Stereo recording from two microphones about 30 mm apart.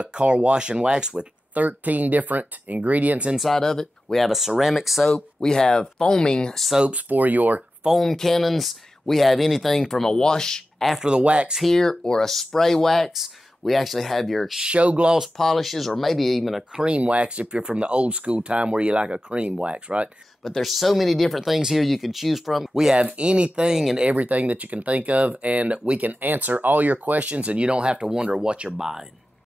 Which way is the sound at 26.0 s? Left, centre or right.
Right.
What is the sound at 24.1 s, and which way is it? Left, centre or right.
Speech, right.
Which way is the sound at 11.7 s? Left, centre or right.
Centre.